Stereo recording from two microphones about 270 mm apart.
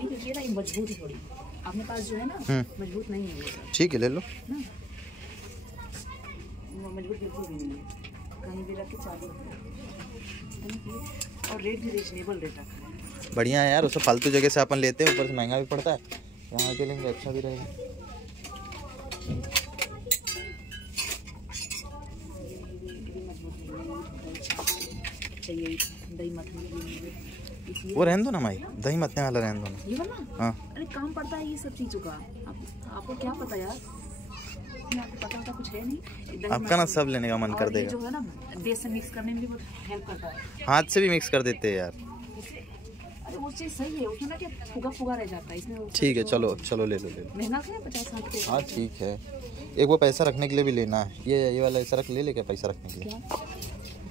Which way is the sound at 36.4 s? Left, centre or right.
Centre.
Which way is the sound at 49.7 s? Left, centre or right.
Centre.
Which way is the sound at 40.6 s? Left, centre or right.
Centre.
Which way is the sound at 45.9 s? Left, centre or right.
Centre.